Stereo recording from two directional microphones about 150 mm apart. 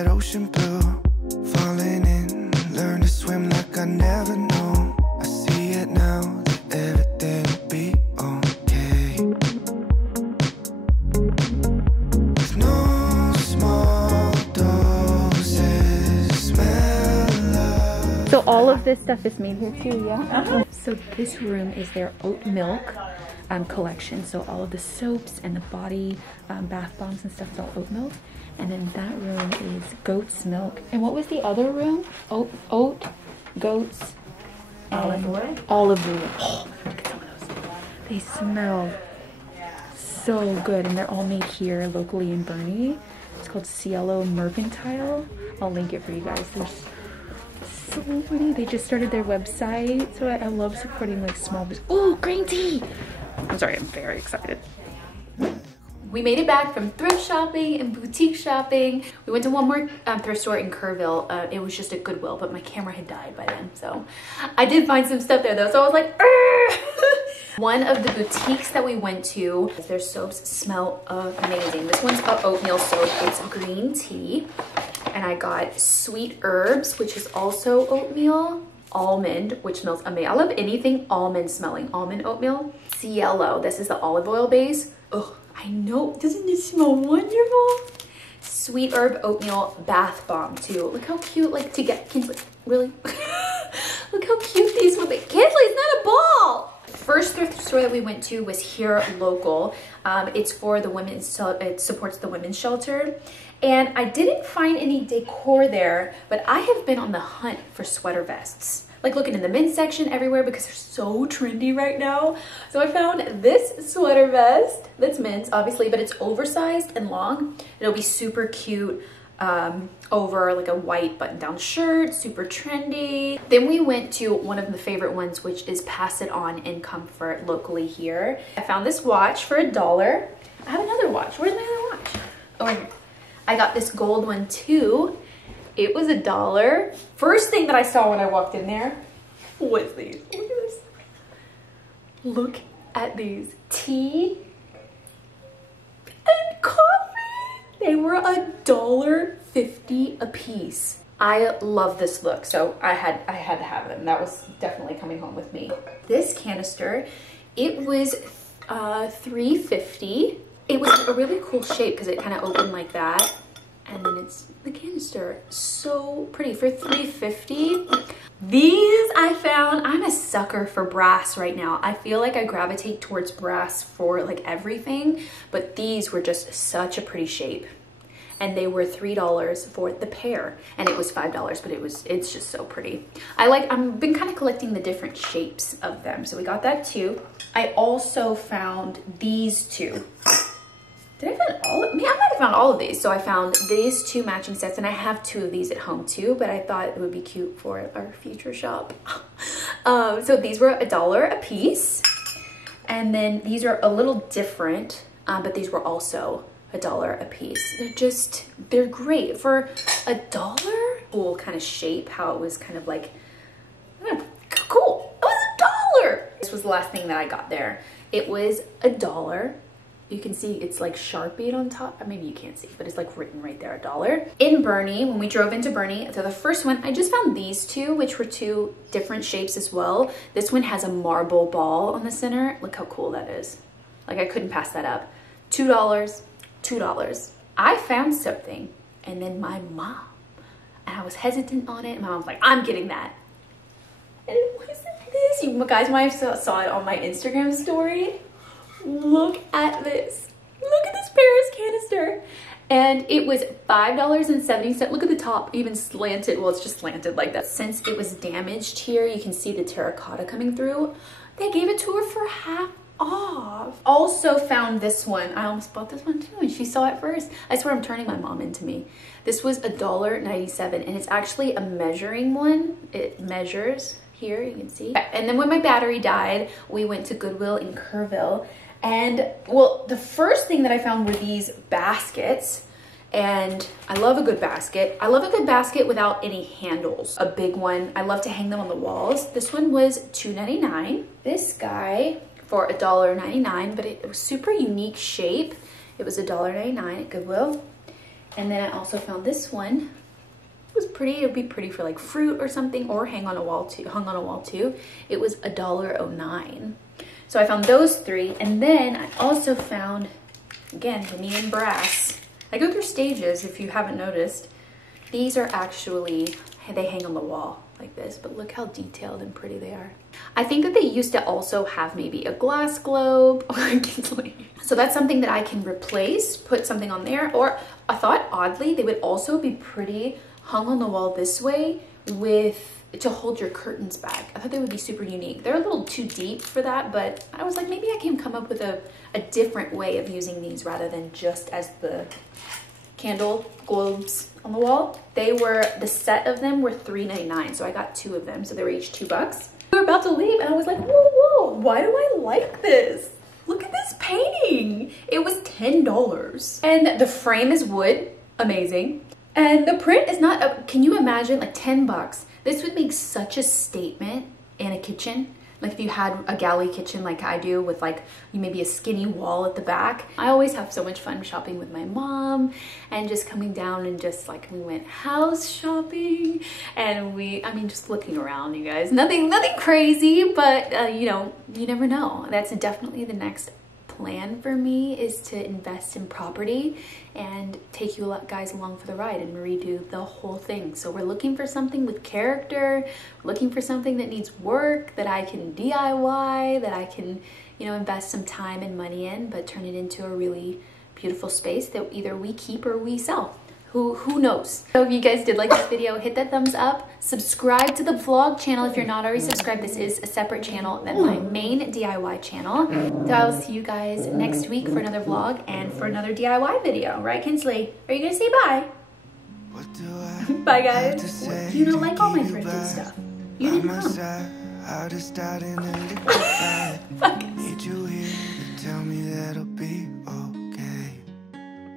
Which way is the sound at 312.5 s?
Centre (ahead or behind).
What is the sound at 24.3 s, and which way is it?
A woman's voice, 10° left (ahead or behind).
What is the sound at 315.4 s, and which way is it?
A woman's voice, 5° left (ahead or behind).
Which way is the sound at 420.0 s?
Centre (ahead or behind).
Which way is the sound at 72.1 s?
5° right (ahead or behind).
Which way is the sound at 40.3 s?
Centre (ahead or behind).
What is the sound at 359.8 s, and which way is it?
A woman's voice, 5° right (ahead or behind).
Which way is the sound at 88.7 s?
Centre (ahead or behind).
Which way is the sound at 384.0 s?
Centre (ahead or behind).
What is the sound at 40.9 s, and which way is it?
Speech, 10° left (ahead or behind).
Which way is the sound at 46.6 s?
10° left (ahead or behind).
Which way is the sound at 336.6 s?
5° left (ahead or behind).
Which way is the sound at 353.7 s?
5° right (ahead or behind).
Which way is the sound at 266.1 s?
Centre (ahead or behind).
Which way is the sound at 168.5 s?
Centre (ahead or behind).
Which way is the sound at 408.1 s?
Centre (ahead or behind).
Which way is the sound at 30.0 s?
10° left (ahead or behind).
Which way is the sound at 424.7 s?
Centre (ahead or behind).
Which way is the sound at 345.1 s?
5° left (ahead or behind).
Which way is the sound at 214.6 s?
10° left (ahead or behind).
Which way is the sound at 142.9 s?
5° right (ahead or behind).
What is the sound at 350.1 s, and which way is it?
A woman's voice, 10° left (ahead or behind).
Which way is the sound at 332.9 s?
Centre (ahead or behind).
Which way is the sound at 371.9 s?
5° right (ahead or behind).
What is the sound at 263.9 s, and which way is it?
A woman's voice, 10° left (ahead or behind).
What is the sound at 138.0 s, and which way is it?
Speech, 10° right (ahead or behind).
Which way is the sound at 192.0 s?
10° left (ahead or behind).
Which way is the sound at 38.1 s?
10° right (ahead or behind).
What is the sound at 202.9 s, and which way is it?
A woman's voice, 10° left (ahead or behind).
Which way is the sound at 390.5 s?
Centre (ahead or behind).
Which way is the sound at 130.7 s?
10° left (ahead or behind).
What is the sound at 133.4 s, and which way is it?
A woman's voice, 10° left (ahead or behind).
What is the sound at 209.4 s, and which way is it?
A woman's voice, 10° left (ahead or behind).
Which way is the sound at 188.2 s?
10° left (ahead or behind).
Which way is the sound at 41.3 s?
10° right (ahead or behind).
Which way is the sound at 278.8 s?
10° left (ahead or behind).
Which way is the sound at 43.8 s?
5° left (ahead or behind).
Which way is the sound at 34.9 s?
10° right (ahead or behind).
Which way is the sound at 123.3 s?
5° left (ahead or behind).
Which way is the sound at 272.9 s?
5° right (ahead or behind).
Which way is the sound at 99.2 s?
10° right (ahead or behind).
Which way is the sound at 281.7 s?
Centre (ahead or behind).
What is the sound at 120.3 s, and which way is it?
Speech, 5° left (ahead or behind).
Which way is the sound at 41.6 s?
10° left (ahead or behind).